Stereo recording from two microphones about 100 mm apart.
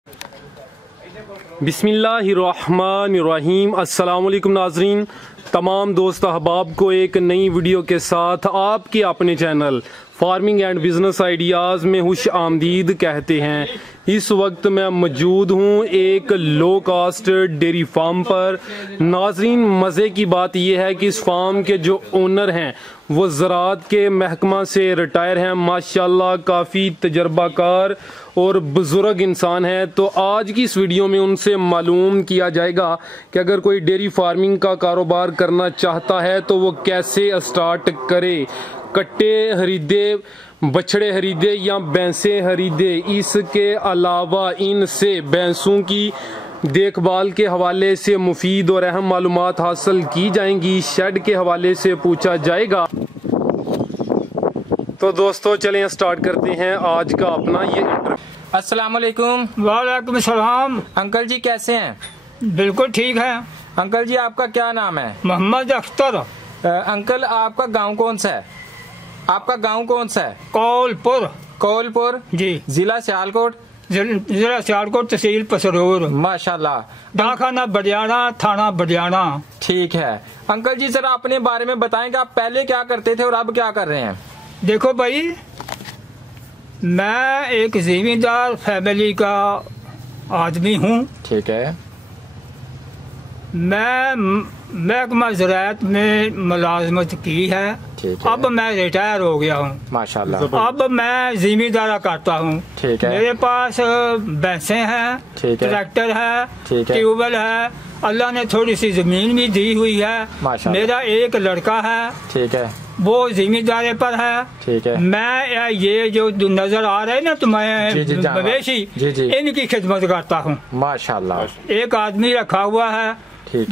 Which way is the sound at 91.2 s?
40° right (ahead or behind).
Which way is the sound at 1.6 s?
Centre (ahead or behind).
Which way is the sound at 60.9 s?
40° right (ahead or behind).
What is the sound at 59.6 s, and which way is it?
A man's voice, 5° right (ahead or behind).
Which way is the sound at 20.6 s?
5° left (ahead or behind).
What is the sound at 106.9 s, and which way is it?
Speech, centre (ahead or behind).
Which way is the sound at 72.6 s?
40° right (ahead or behind).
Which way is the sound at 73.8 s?
5° right (ahead or behind).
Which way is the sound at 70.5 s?
5° right (ahead or behind).